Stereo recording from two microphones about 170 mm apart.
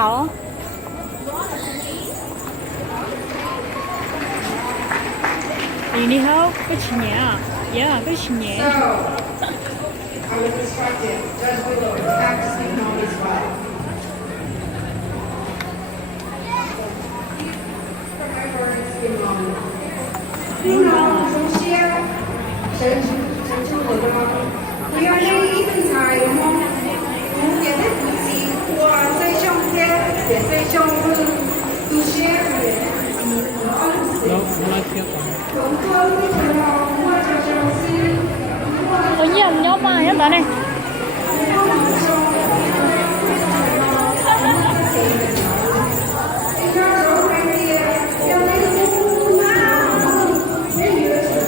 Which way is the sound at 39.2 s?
25° right (ahead or behind).